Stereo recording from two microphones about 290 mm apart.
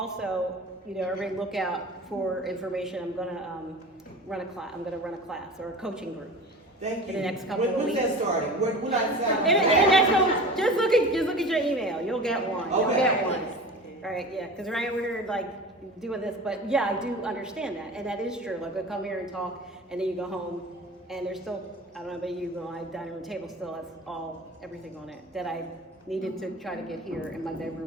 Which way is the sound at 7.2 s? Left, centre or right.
Centre.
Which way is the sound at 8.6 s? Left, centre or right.
Right.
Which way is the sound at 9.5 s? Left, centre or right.
Centre.